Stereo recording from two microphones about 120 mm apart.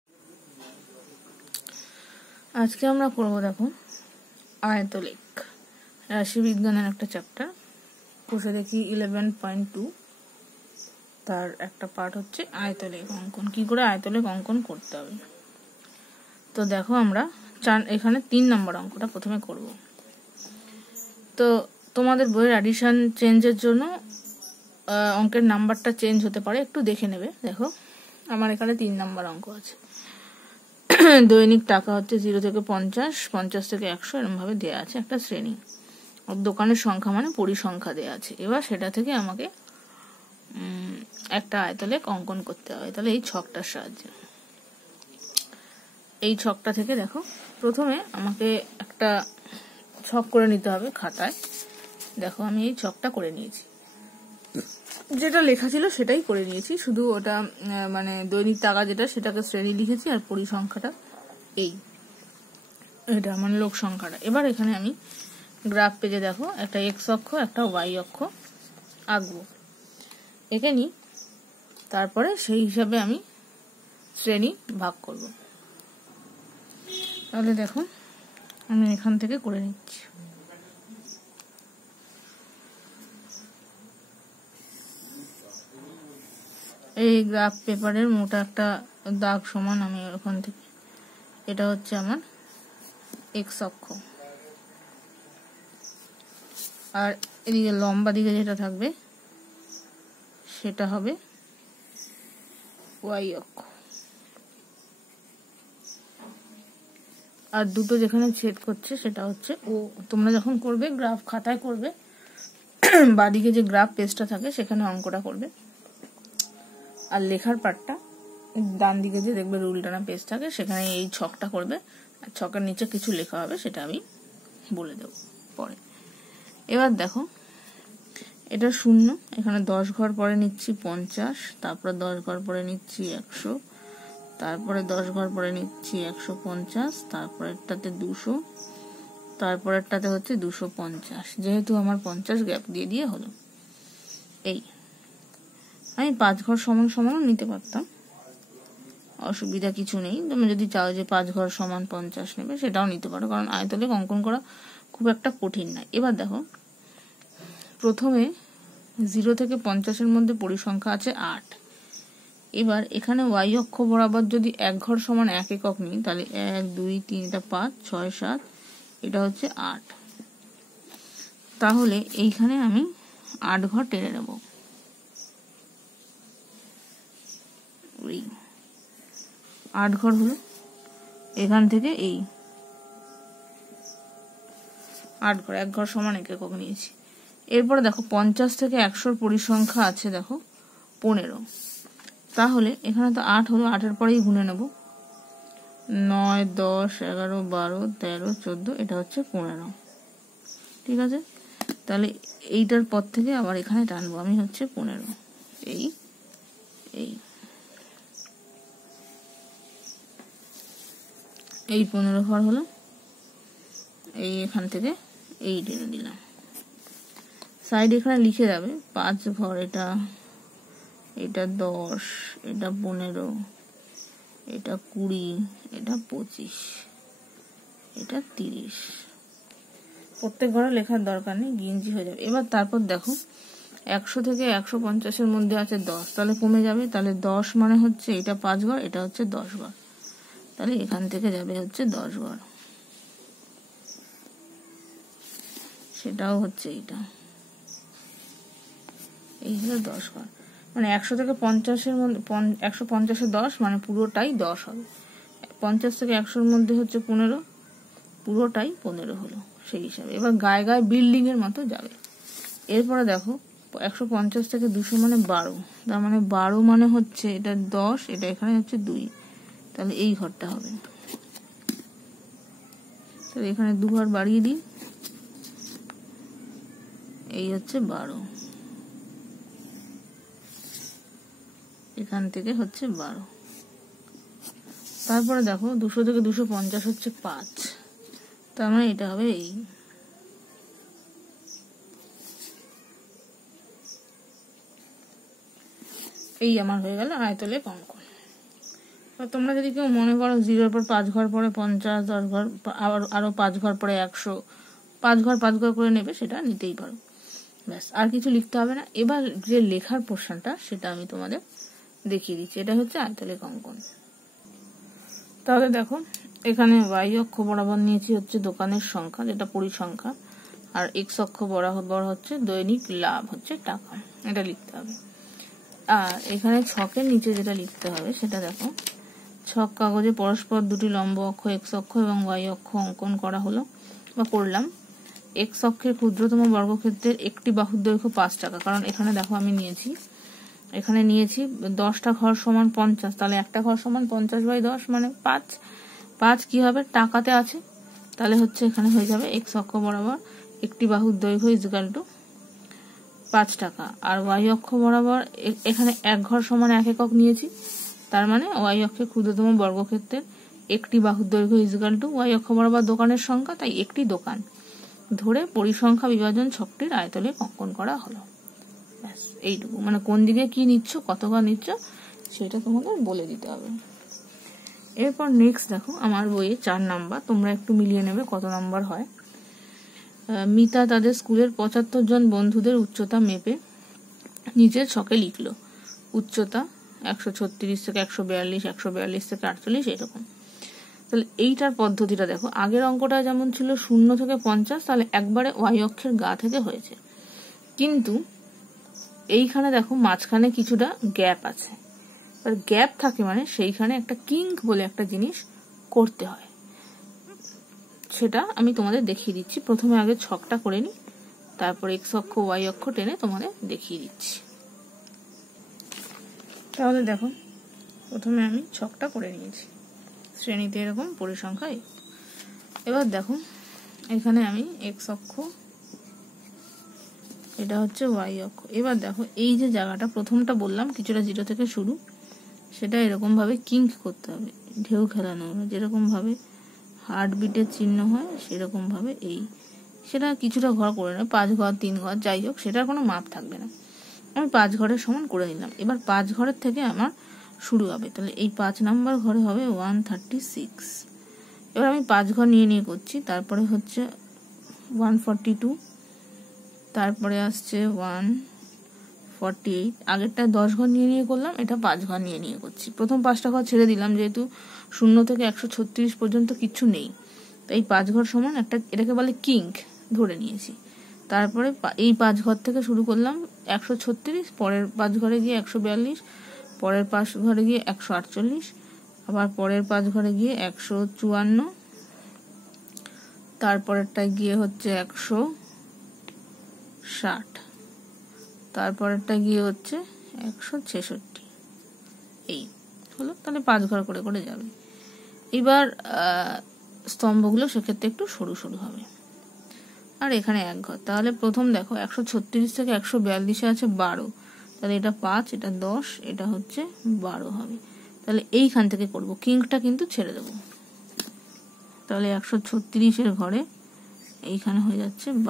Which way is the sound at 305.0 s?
5° right (ahead or behind).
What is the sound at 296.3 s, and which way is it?
Speech, 15° right (ahead or behind).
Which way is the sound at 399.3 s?
10° right (ahead or behind).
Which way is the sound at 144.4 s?
5° right (ahead or behind).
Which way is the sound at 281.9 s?
5° left (ahead or behind).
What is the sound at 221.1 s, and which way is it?
Speech, 5° right (ahead or behind).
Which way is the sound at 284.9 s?
Centre (ahead or behind).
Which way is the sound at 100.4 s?
Centre (ahead or behind).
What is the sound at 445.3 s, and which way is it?
A woman's voice, centre (ahead or behind).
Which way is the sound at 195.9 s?
10° right (ahead or behind).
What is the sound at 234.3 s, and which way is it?
Speech, 5° right (ahead or behind).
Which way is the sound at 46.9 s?
20° right (ahead or behind).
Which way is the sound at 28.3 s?
20° right (ahead or behind).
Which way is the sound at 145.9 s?
Centre (ahead or behind).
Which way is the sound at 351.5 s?
5° right (ahead or behind).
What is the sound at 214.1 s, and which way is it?
Speech, centre (ahead or behind).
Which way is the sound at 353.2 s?
10° right (ahead or behind).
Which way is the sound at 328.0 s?
15° right (ahead or behind).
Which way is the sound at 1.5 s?
Centre (ahead or behind).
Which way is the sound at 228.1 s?
10° right (ahead or behind).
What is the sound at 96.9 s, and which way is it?
Speech, centre (ahead or behind).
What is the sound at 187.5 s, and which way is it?
Speech, 5° right (ahead or behind).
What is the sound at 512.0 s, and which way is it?
A woman's voice, 5° left (ahead or behind).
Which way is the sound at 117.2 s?
15° right (ahead or behind).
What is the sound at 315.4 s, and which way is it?
Speech, 15° right (ahead or behind).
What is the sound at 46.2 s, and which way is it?
A woman's voice, 5° right (ahead or behind).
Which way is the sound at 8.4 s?
25° right (ahead or behind).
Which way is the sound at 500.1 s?
Centre (ahead or behind).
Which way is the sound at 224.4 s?
10° right (ahead or behind).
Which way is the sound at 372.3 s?
35° right (ahead or behind).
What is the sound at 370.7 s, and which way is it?
A woman's voice, centre (ahead or behind).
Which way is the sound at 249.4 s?
Centre (ahead or behind).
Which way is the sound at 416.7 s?
10° right (ahead or behind).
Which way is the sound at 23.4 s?
Centre (ahead or behind).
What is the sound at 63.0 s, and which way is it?
Speech, 20° right (ahead or behind).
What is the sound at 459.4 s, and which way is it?
A woman's voice, centre (ahead or behind).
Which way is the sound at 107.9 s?
15° right (ahead or behind).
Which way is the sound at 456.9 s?
Centre (ahead or behind).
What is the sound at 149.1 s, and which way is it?
Speech, 5° right (ahead or behind).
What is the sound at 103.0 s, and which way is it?
Speech, centre (ahead or behind).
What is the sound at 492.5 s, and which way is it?
A woman's voice, centre (ahead or behind).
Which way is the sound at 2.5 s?
Centre (ahead or behind).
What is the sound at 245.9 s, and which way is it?
Speech, centre (ahead or behind).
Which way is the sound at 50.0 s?
15° left (ahead or behind).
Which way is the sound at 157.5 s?
5° right (ahead or behind).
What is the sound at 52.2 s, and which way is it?
Speech, centre (ahead or behind).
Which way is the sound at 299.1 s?
5° right (ahead or behind).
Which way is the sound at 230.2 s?
15° right (ahead or behind).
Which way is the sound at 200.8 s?
5° right (ahead or behind).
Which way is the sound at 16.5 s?
Centre (ahead or behind).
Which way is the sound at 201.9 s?
Centre (ahead or behind).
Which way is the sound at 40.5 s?
5° right (ahead or behind).